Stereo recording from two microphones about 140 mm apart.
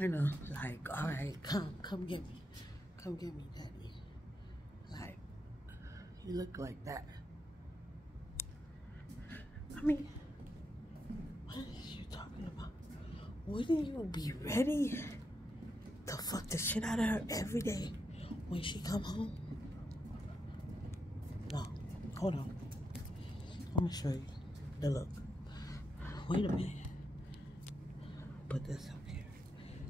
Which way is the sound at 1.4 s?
30° left (ahead or behind).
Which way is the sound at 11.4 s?
30° left (ahead or behind).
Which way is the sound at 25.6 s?
25° left (ahead or behind).